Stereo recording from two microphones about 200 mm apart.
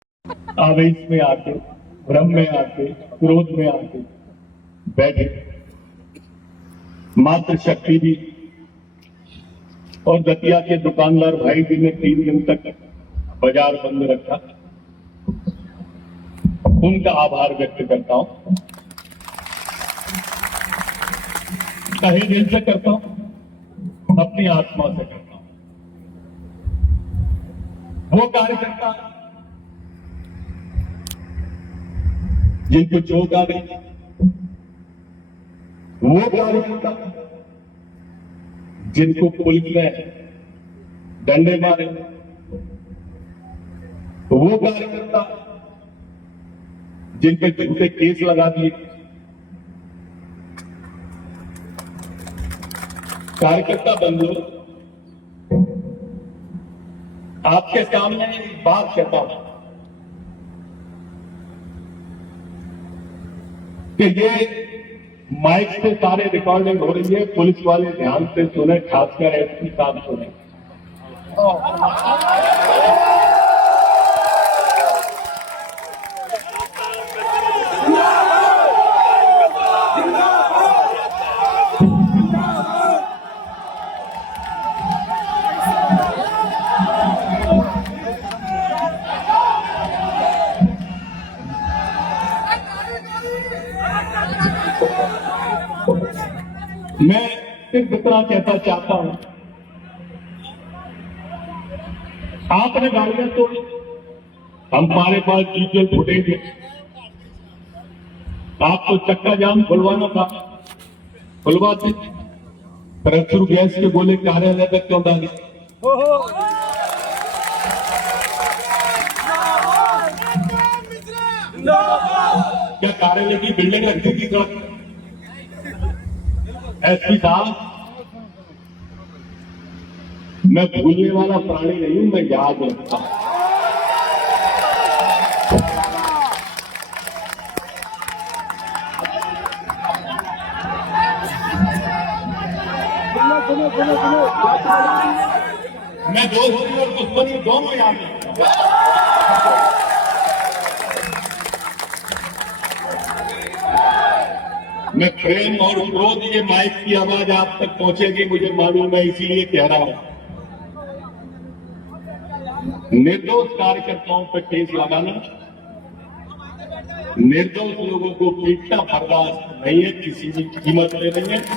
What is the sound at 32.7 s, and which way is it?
Music, 30° left (ahead or behind).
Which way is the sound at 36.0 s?
30° left (ahead or behind).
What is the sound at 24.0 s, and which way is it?
A man's voice, 30° left (ahead or behind).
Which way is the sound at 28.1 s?
30° left (ahead or behind).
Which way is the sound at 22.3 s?
30° left (ahead or behind).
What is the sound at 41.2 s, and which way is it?
Music, 30° left (ahead or behind).